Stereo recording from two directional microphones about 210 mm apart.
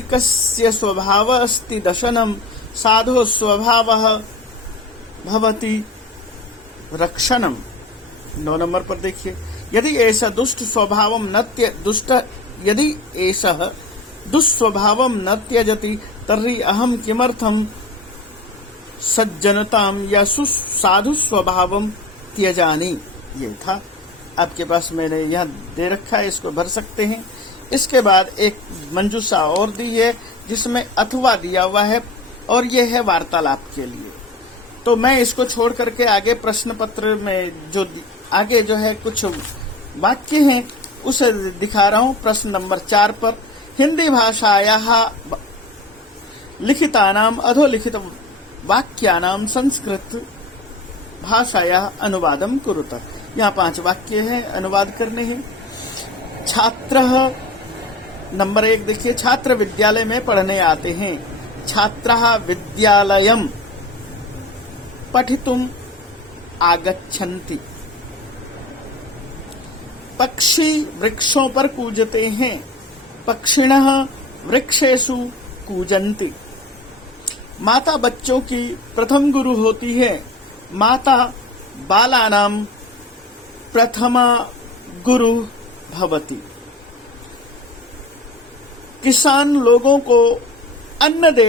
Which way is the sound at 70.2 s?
20° left (ahead or behind).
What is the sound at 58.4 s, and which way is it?
A woman's voice, 20° left (ahead or behind).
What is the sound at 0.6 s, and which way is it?
A woman's voice, 25° left (ahead or behind).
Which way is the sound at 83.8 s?
20° left (ahead or behind).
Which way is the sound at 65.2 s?
20° left (ahead or behind).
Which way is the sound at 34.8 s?
25° left (ahead or behind).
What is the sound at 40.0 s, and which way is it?
A man's voice, 20° left (ahead or behind).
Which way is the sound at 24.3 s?
20° left (ahead or behind).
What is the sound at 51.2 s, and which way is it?
A woman's voice, 20° left (ahead or behind).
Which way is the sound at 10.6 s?
20° left (ahead or behind).